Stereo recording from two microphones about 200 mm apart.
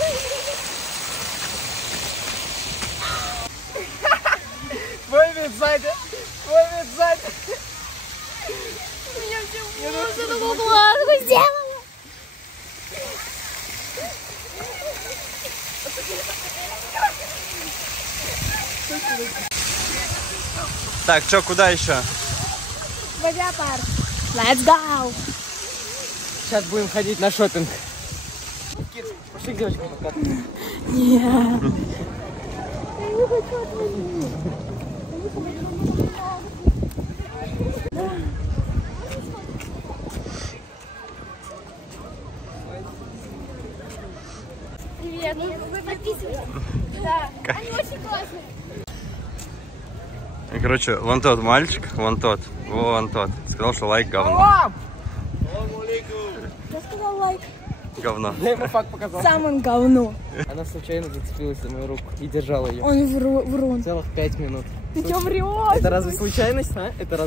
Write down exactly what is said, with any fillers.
Твой вид сзади! Твой вид сзади! Я все волосы такую глазку сделала! Так, что, куда еще? В авиапарк. Let's go! Сейчас будем ходить на шопинг. Пошли к девочкам пока. Нет. Я не хочу отводить. Привет, вы подписывайтесь. Да, они очень классные. Короче, вон тот мальчик, вон тот, вон тот. Сказал, что лайк говно. Я сказал лайк. Говно. Я ему факт показал. Сам он говно. Она случайно зацепилась за мою руку и держала ее. Он вру, врун. Целых пять минут. Ты что врешь? Это разве случайность, а? Это разве...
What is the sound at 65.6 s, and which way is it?
Speech, 10° right (ahead or behind).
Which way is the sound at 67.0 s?
35° left (ahead or behind).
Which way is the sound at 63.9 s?
40° left (ahead or behind).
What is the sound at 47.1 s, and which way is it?
Speech, 5° left (ahead or behind).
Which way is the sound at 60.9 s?
25° left (ahead or behind).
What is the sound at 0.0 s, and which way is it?
Rain, centre (ahead or behind).